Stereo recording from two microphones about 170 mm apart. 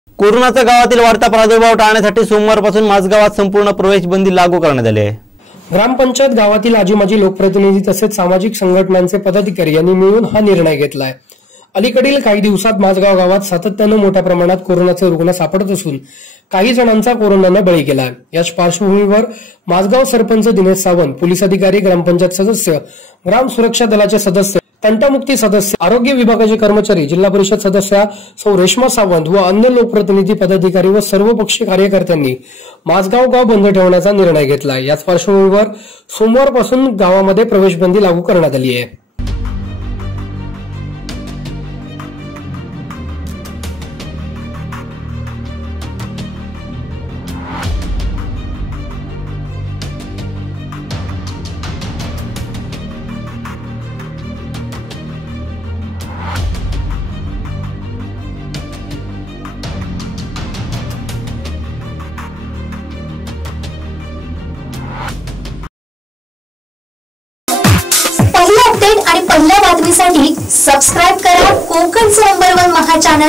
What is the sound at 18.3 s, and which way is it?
A woman's voice, 45° left (ahead or behind).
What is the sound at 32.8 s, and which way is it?
A woman's voice, 35° left (ahead or behind).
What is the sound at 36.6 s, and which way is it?
Speech, 35° left (ahead or behind).